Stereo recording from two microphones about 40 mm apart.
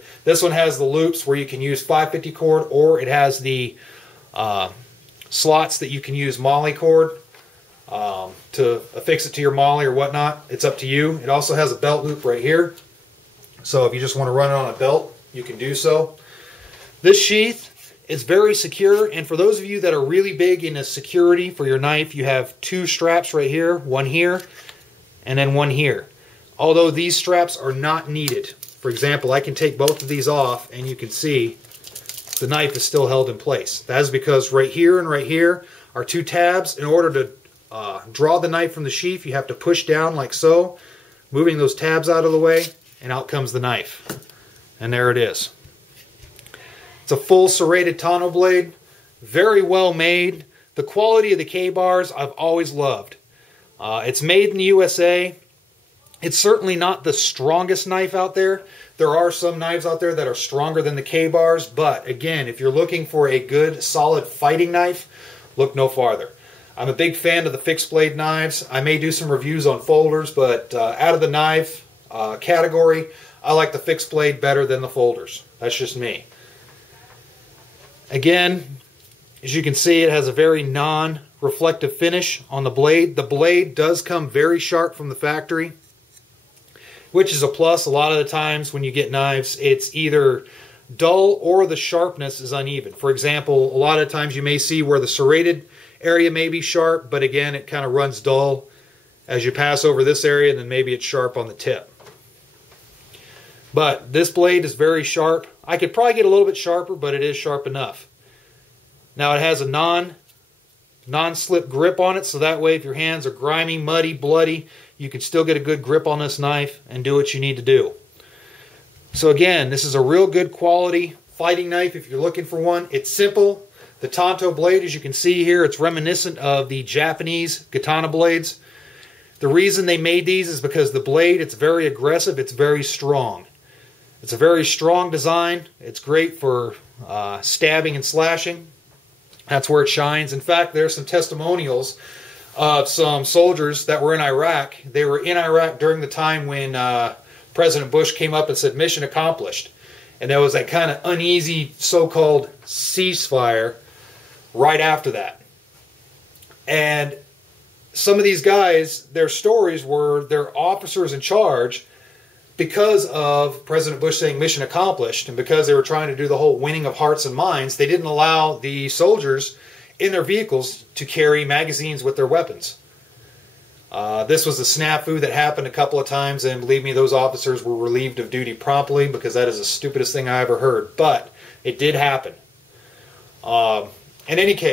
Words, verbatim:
This one has the loops where you can use five fifty cord, or it has the uh, slots that you can use MOLLE cord um, to affix it to your MOLLE or whatnot. It's up to you. It also has a belt loop right here. So if you just want to run it on a belt, you can do so. This sheath is very secure, and for those of you that are really big into security for your knife, you have two straps right here, one here, and then one here. Although these straps are not needed. For example, I can take both of these off, and you can see the knife is still held in place. That is because right here and right here are two tabs. In order to uh, draw the knife from the sheath, you have to push down like so, moving those tabs out of the way, and out comes the knife. And there it is. It's a full serrated tonneau blade, very well made. The quality of the K-bars I've always loved. Uh, it's made in the U S A. It's certainly not the strongest knife out there. There are some knives out there that are stronger than the K-bars, but again, if you're looking for a good, solid fighting knife, look no farther. I'm a big fan of the fixed blade knives. I may do some reviews on folders, but uh, out of the knife uh, category, I like the fixed blade better than the folders. That's just me. Again, as you can see, it has a very non-reflective finish on the blade. The blade does come very sharp from the factory, which is a plus. A lot of the times when you get knives, it's either dull or the sharpness is uneven. For example, a lot of times you may see where the serrated area may be sharp, but again, it kind of runs dull as you pass over this area, and then maybe it's sharp on the tip. But this blade is very sharp. I could probably get a little bit sharper, but it is sharp enough. Now it has a non, non-slip grip on it, so that way if your hands are grimy, muddy, bloody, you can still get a good grip on this knife and do what you need to do. So again, this is a real good quality fighting knife if you're looking for one. It's simple. The Tanto blade, as you can see here, it's reminiscent of the Japanese katana blades. The reason they made these is because the blade, it's very aggressive, it's very strong. It's a very strong design. It's great for uh, stabbing and slashing. That's where it shines. In fact, there's some testimonials of some soldiers that were in Iraq. They were in Iraq during the time when uh, President Bush came up and said, mission accomplished. And there was that kind of uneasy so-called ceasefire right after that. And some of these guys, their stories were their officers in charge, because of President Bush saying mission accomplished, and because they were trying to do the whole winning of hearts and minds, they didn't allow the soldiers in their vehicles to carry magazines with their weapons. Uh, this was a snafu that happened a couple of times, and believe me, those officers were relieved of duty promptly, because that is the stupidest thing I ever heard. But it did happen. Uh, in any case,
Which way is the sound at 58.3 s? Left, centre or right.
Left.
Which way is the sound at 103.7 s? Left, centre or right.
Centre.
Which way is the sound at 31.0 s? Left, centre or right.
Centre.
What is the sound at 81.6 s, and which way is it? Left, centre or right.
Speech, centre.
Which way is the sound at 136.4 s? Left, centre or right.
Centre.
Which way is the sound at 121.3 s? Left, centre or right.
Centre.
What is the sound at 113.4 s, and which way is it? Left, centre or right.
Speech, centre.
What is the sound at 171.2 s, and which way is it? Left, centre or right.
Speech, centre.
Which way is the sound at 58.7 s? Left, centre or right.
Centre.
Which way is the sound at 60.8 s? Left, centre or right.
Centre.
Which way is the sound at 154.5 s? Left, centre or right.
Centre.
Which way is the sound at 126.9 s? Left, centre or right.
Centre.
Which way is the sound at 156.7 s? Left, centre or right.
Centre.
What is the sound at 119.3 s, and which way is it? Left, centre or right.
Speech, centre.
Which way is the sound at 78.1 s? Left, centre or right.
Centre.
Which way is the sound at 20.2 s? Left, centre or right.
Centre.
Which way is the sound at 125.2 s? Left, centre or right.
Centre.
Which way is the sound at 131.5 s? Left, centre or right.
Centre.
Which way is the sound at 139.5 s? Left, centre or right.
Centre.